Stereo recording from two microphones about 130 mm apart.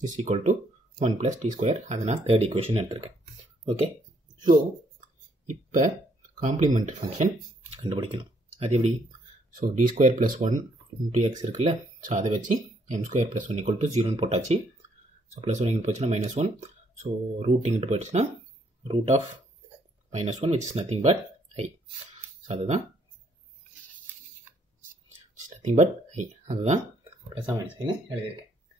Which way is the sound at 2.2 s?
45° right (ahead or behind).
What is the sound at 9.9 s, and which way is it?
Speech, 70° right (ahead or behind).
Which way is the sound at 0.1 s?
60° right (ahead or behind).